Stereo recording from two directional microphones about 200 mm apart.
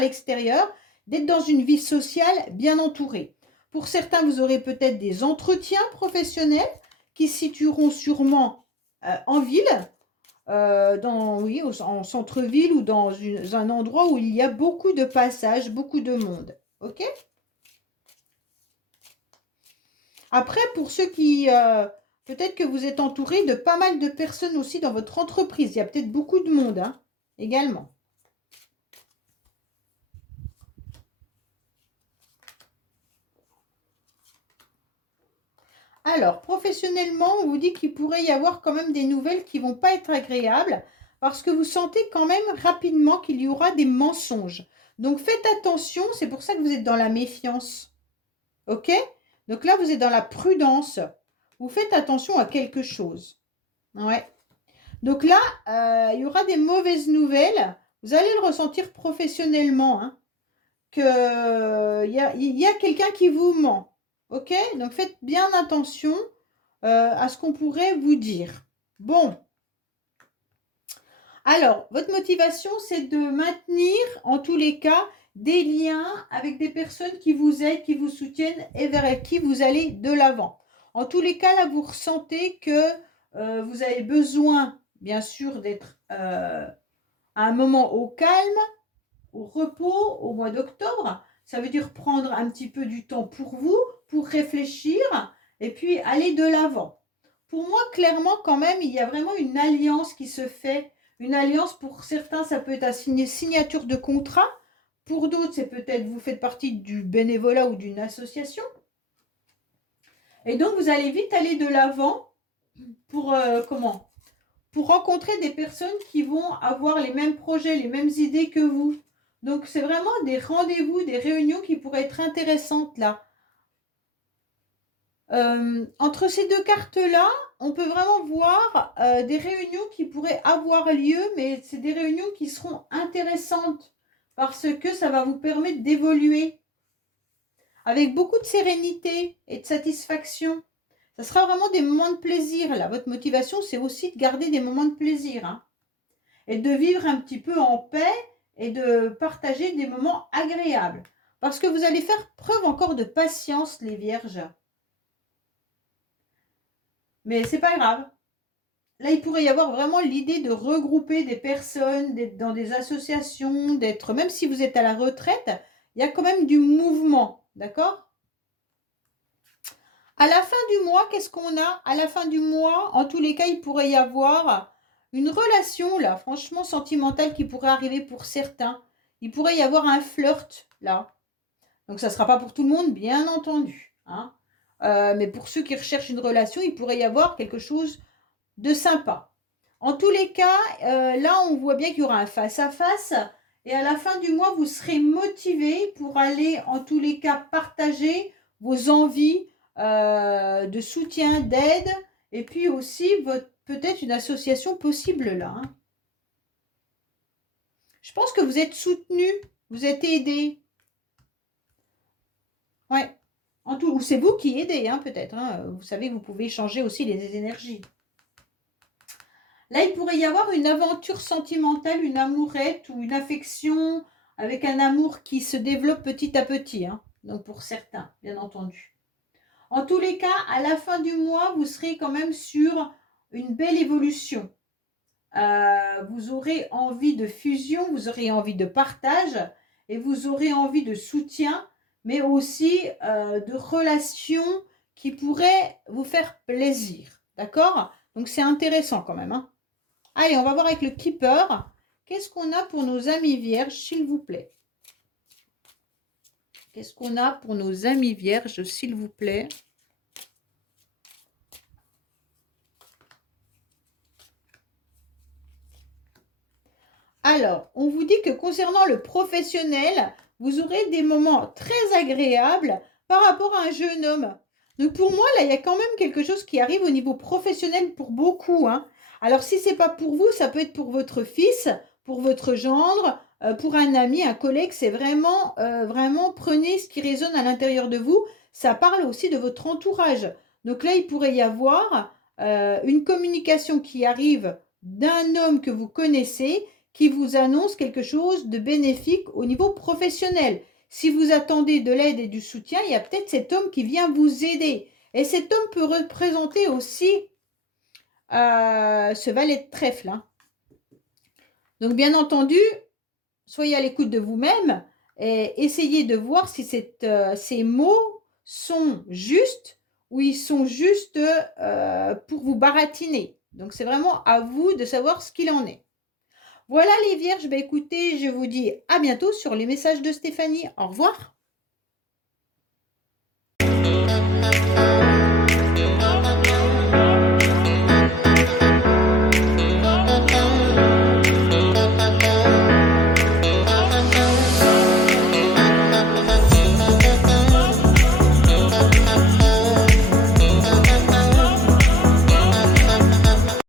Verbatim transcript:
l'extérieur, d'être dans une vie sociale bien entourée. Pour certains, vous aurez peut-être des entretiens professionnels qui se situeront sûrement euh, en ville, euh, dans, oui, au, en centre-ville ou dans une, un endroit où il y a beaucoup de passages, beaucoup de monde. Ok? Après, pour ceux qui... Euh, peut-être que vous êtes entouré de pas mal de personnes aussi dans votre entreprise. Il y a peut-être beaucoup de monde hein, également. Alors, professionnellement, on vous dit qu'il pourrait y avoir quand même des nouvelles qui ne vont pas être agréables parce que vous sentez quand même rapidement qu'il y aura des mensonges. Donc, faites attention, c'est pour ça que vous êtes dans la méfiance. Ok? Donc là, vous êtes dans la prudence. Vous faites attention à quelque chose. Ouais. Donc là, euh, il y aura des mauvaises nouvelles. Vous allez le ressentir professionnellement. Hein, que euh, y a, y a quelqu'un qui vous ment. Ok, donc faites bien attention euh, à ce qu'on pourrait vous dire. Bon. Alors, votre motivation, c'est de maintenir, en tous les cas, des liens avec des personnes qui vous aident, qui vous soutiennent et vers qui vous allez de l'avant. En tous les cas, là, vous ressentez que euh, vous avez besoin, bien sûr, d'être euh, à un moment au calme, au repos, au mois d'octobre. Ça veut dire prendre un petit peu du temps pour vous, pour réfléchir et puis aller de l'avant. Pour moi, clairement, quand même, il y a vraiment une alliance qui se fait. Une alliance, pour certains, ça peut être une signature de contrat. Pour d'autres, c'est peut-être vous faites partie du bénévolat ou d'une association. Et donc, vous allez vite aller de l'avant pour, euh, comment pour rencontrer des personnes qui vont avoir les mêmes projets, les mêmes idées que vous. Donc, c'est vraiment des rendez-vous, des réunions qui pourraient être intéressantes là. Euh, entre ces deux cartes-là, on peut vraiment voir euh, des réunions qui pourraient avoir lieu, mais c'est des réunions qui seront intéressantes parce que ça va vous permettre d'évoluer avec beaucoup de sérénité et de satisfaction. Ça sera vraiment des moments de plaisir là. Votre motivation, c'est aussi de garder des moments de plaisir hein, et de vivre un petit peu en paix et de partager des moments agréables. Parce que vous allez faire preuve encore de patience, les vierges. Mais c'est pas grave. Là, il pourrait y avoir vraiment l'idée de regrouper des personnes, d'être dans des associations, d'être, même si vous êtes à la retraite, il y a quand même du mouvement, d'accord? À la fin du mois, qu'est-ce qu'on a? À la fin du mois, en tous les cas, il pourrait y avoir une relation, là, franchement sentimentale qui pourrait arriver pour certains. Il pourrait y avoir un flirt, là. Donc ça ne sera pas pour tout le monde, bien entendu, hein. Euh, mais pour ceux qui recherchent une relation, il pourrait y avoir quelque chose de sympa. En tous les cas, euh, là, on voit bien qu'il y aura un face-à-face. Et à la fin du mois, vous serez motivé pour aller, en tous les cas, partager vos envies euh, de soutien, d'aide. Et puis aussi, peut-être une association possible là. Hein. Je pense que vous êtes soutenu, vous êtes aidé. Ouais. En tout, ou c'est vous qui aidez, hein, peut-être. Hein. Vous savez, vous pouvez changer aussi les énergies. Là, il pourrait y avoir une aventure sentimentale, une amourette ou une affection avec un amour qui se développe petit à petit. Hein. Donc, pour certains, bien entendu. En tous les cas, à la fin du mois, vous serez quand même sur une belle évolution. Euh, vous aurez envie de fusion, vous aurez envie de partage et vous aurez envie de soutien, mais aussi euh, de relations qui pourraient vous faire plaisir. D'accord? Donc, c'est intéressant quand même. Hein. Allez, on va voir avec le Keeper. Qu'est-ce qu'on a pour nos amis vierges, s'il vous plaît? Qu'est-ce qu'on a pour nos amis vierges, s'il vous plaît? Alors, on vous dit que concernant le professionnel, vous aurez des moments très agréables par rapport à un jeune homme. Donc, pour moi, là, il y a quand même quelque chose qui arrive au niveau professionnel pour beaucoup. Hein. Alors, si ce n'est pas pour vous, ça peut être pour votre fils, pour votre gendre, euh, pour un ami, un collègue. C'est vraiment, euh, vraiment, prenez ce qui résonne à l'intérieur de vous. Ça parle aussi de votre entourage. Donc là, il pourrait y avoir euh, une communication qui arrive d'un homme que vous connaissez qui vous annonce quelque chose de bénéfique au niveau professionnel. Si vous attendez de l'aide et du soutien, il y a peut-être cet homme qui vient vous aider. Et cet homme peut représenter aussi euh, ce valet de trèfle. Hein. Donc, bien entendu, soyez à l'écoute de vous-même et essayez de voir si cette, euh, ces mots sont justes ou ils sont juste euh, pour vous baratiner. Donc, c'est vraiment à vous de savoir ce qu'il en est. Voilà les vierges, bah écoutez, je vous dis à bientôt sur les messages de Stéphanie. Au revoir.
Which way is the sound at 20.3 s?
45° left (ahead or behind).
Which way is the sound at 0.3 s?
45° left (ahead or behind).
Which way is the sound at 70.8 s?
45° left (ahead or behind).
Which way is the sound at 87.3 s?
45° left (ahead or behind).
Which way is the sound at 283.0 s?
45° left (ahead or behind).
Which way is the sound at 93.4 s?
45° left (ahead or behind).